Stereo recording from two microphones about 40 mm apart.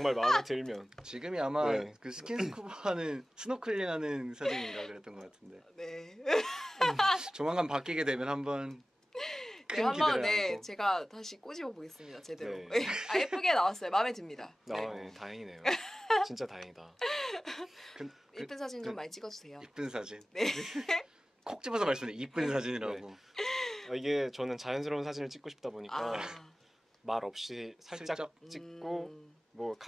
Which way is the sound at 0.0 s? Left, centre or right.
Centre.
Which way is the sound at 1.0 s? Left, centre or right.
Centre.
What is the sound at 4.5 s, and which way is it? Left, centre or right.
Speech, centre.